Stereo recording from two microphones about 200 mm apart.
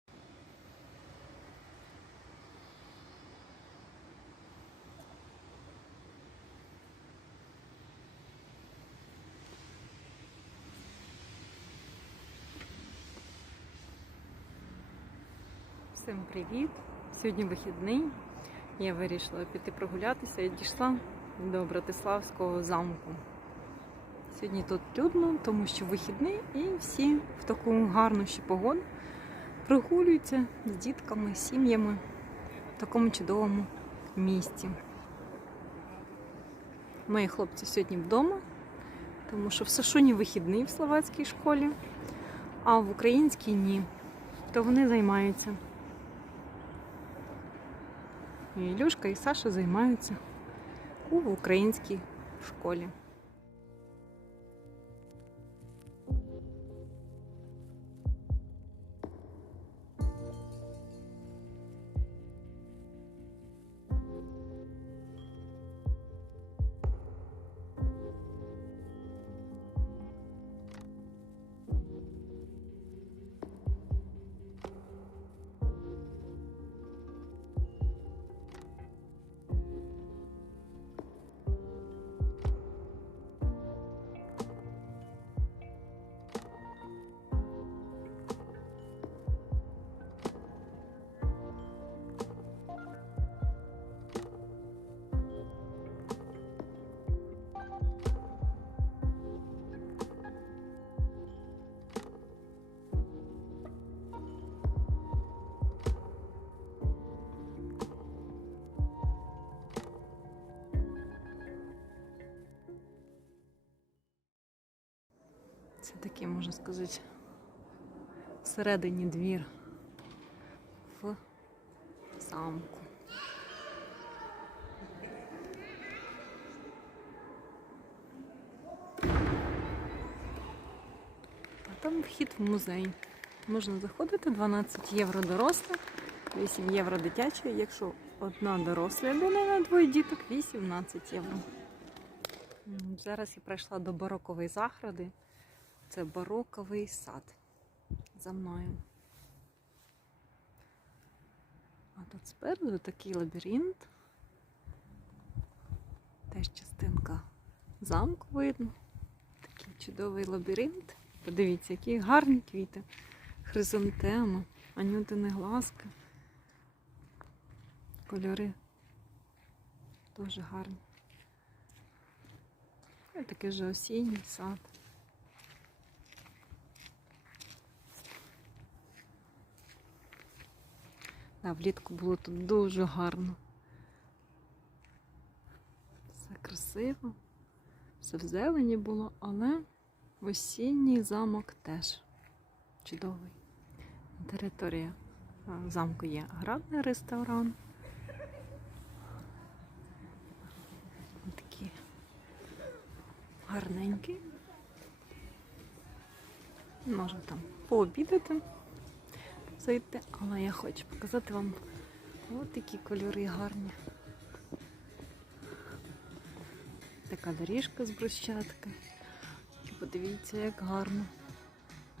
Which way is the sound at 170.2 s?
Centre (ahead or behind).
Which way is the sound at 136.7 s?
10° right (ahead or behind).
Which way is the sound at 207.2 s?
5° right (ahead or behind).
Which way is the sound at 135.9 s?
10° left (ahead or behind).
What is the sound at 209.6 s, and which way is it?
Speech, centre (ahead or behind).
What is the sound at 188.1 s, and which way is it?
A woman's voice, centre (ahead or behind).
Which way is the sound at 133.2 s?
Centre (ahead or behind).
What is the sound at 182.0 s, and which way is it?
A woman's voice, 5° right (ahead or behind).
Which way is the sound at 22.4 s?
5° right (ahead or behind).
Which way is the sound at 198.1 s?
10° left (ahead or behind).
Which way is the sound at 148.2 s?
5° right (ahead or behind).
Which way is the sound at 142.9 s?
5° right (ahead or behind).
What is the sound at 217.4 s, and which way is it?
Speech, 5° right (ahead or behind).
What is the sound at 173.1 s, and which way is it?
Speech, 10° right (ahead or behind).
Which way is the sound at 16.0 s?
10° right (ahead or behind).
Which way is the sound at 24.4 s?
5° right (ahead or behind).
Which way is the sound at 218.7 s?
45° right (ahead or behind).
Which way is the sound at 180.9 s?
Centre (ahead or behind).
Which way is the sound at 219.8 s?
Centre (ahead or behind).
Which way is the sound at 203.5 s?
Centre (ahead or behind).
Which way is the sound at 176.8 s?
40° right (ahead or behind).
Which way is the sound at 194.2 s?
10° left (ahead or behind).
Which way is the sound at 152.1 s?
Centre (ahead or behind).